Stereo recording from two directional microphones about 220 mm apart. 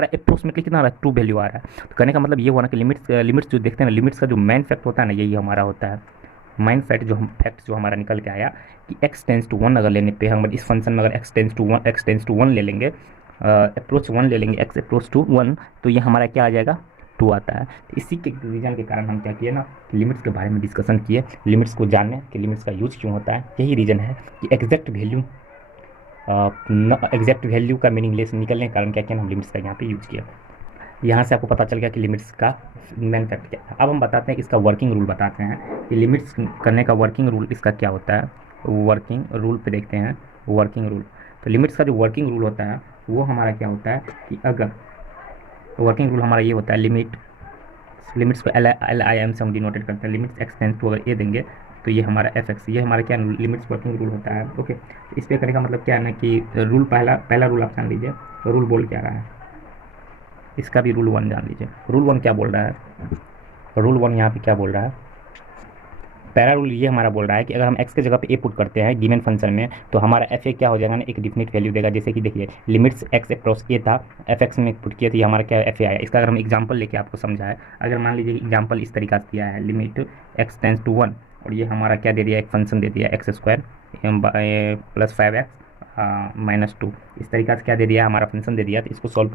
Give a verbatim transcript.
Approximately कितना आ रहा है, ट्रू वैल्यू आ रहा है। तो कहने का मतलब ये हुआ ना कि लिमिट्स लिमिट्स जो देखते हैं, लिमिट्स का जो मेन फैक्ट होता है ना, यही हमारा होता है मेन फैक्ट जो हम फैक्ट जो हमारा निकल के आया कि एक्स टेंस टू वन अगर लेने पे हम इस फंक्शन में अगर x tense to one x tense to one ले लेंगे, अप्रोच वन ले लेंगे, एक्स अप्रोच टू वन, तो ये हमारा क्या आ जाएगा, टू आता है। तो इसी के रीजन के कारण हम क्या किए ना, लिमिट्स के बारे में डिस्कशन किए, लिमिट्स को जानने कि लिमिट्स का यूज क्यों होता है। यही रीज़न है कि एग्जैक्ट वैल्यू एग्जैक्ट वैल्यू का मीनिंगलेस निकलने के कारण क्या किया, हम लिमिट्स का यहाँ पे यूज किया। यहाँ से आपको पता चल गया कि लिमिट्स का मेन फैक्ट क्या है। अब हम बताते हैं कि इसका वर्किंग रूल बताते हैं कि लिमिट्स करने का वर्किंग रूल इसका क्या होता है। वर्किंग रूल पे देखते हैं वर्किंग रूल। तो लिमिट्स का जो वर्किंग रूल होता है वो हमारा क्या होता है कि अगर वर्किंग रूल हमारा ये होता है, लिमिट लिमिट्स को एल एल आई एम से हम डिनोटेड करते हैं। लिमिट्स एक्स टेंस टू अगर ए देंगे तो ये हमारा एफ एक्स, ये हमारा क्या लिमिट्स वर्किंग रूल होता है। ओके, तो इस पे करने का मतलब क्या है ना कि रूल पहला पहला रूल आप जान लीजिए, रूल बोल क्या रहा है, इसका भी रूल वन जान लीजिए। रूल वन क्या बोल रहा है, रूल वन यहाँ पे क्या बोल रहा है, पहला रूल ये हमारा बोल रहा है कि अगर हम x के जगह पे a पुट करते हैं गिवन फंक्शन में तो हमारा एफ ए क्या हो जाएगा ना, एक डिफिनिट वैल्यू देगा। जैसे कि देखिए लिमिट्स x अक्रॉस a था, एफ एक्स में पुट किया तो ये हमारा क्या एफ ए आया। इसका अगर हम एग्जांपल लेके आपको समझाएं, अगर मान लीजिए एग्जांपल इस तरीका से दिया है, limit x tense to one और ये हमारा क्या दे दिया, एक फंक्शन दे दिया x square plus five x minus two, इस तरीका से क्या दे दिया हमारा फंक्शन दे दिया। तो इसको सॉल्व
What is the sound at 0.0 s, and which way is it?
Speech, 50° right (ahead or behind).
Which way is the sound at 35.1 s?
55° right (ahead or behind).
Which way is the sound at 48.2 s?
50° right (ahead or behind).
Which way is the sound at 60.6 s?
55° right (ahead or behind).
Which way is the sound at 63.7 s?
40° right (ahead or behind).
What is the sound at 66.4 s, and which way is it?
Speech, 35° right (ahead or behind).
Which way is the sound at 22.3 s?
30° right (ahead or behind).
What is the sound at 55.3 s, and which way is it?
Speech, 55° right (ahead or behind).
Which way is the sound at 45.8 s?
50° right (ahead or behind).